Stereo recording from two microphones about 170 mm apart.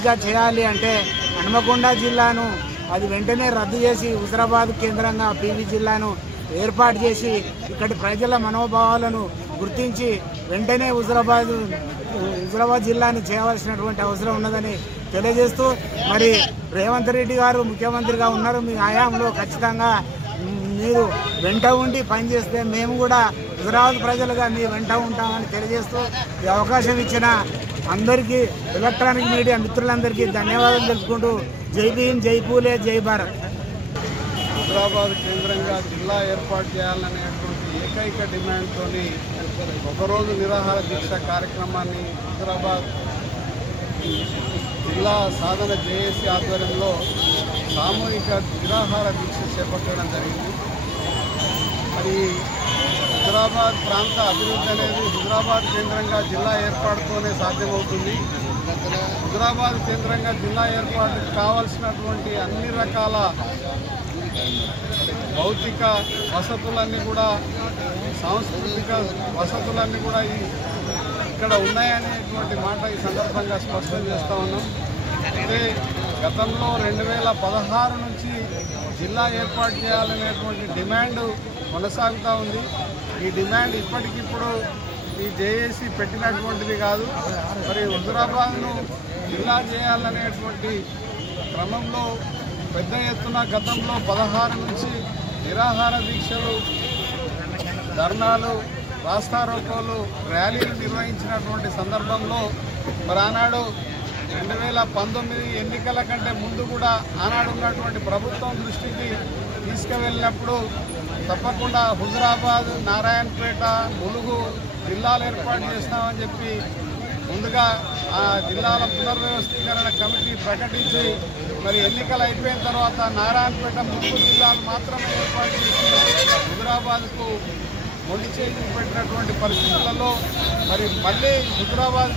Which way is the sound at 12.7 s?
40° right (ahead or behind).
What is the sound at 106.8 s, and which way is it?
Speech, 30° right (ahead or behind).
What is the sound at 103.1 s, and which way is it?
Speech, 30° right (ahead or behind).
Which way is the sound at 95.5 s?
30° right (ahead or behind).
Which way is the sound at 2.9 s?
30° right (ahead or behind).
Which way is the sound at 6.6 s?
35° right (ahead or behind).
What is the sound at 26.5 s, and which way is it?
Speech, 20° right (ahead or behind).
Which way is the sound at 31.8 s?
15° right (ahead or behind).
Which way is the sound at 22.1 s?
25° right (ahead or behind).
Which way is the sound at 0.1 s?
30° right (ahead or behind).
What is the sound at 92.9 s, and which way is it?
Speech, 40° right (ahead or behind).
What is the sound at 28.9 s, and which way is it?
Speech, 10° right (ahead or behind).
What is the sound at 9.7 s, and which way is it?
Speech, 35° right (ahead or behind).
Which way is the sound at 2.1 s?
10° right (ahead or behind).